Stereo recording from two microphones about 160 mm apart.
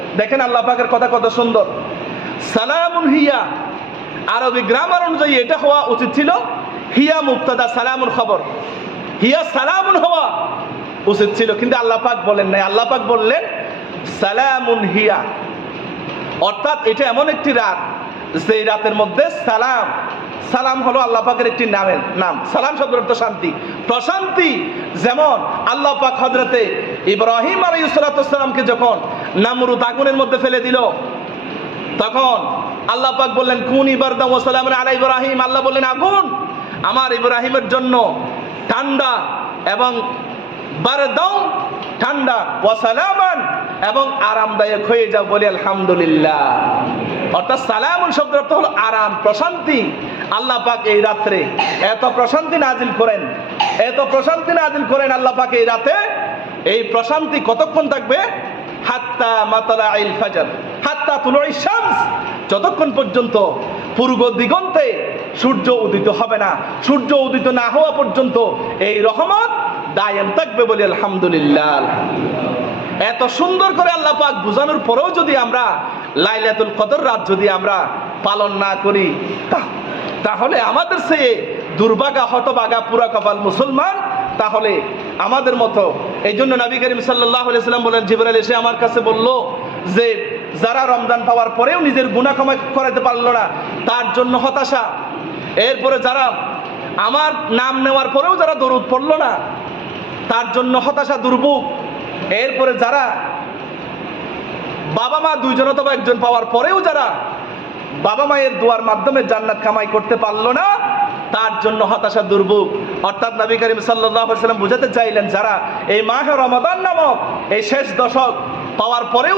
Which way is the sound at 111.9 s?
25° left (ahead or behind).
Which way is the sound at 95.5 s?
20° left (ahead or behind).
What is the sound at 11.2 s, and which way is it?
A man's voice, 25° left (ahead or behind).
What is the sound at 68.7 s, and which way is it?
A man's voice, 20° left (ahead or behind).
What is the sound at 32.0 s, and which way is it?
A man's voice, 20° left (ahead or behind).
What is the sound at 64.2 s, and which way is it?
A man's voice, 20° left (ahead or behind).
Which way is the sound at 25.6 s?
20° left (ahead or behind).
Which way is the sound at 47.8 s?
20° left (ahead or behind).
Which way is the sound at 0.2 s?
15° left (ahead or behind).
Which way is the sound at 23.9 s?
20° left (ahead or behind).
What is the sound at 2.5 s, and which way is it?
A man's voice, 20° left (ahead or behind).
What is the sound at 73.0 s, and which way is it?
A man's voice, 20° left (ahead or behind).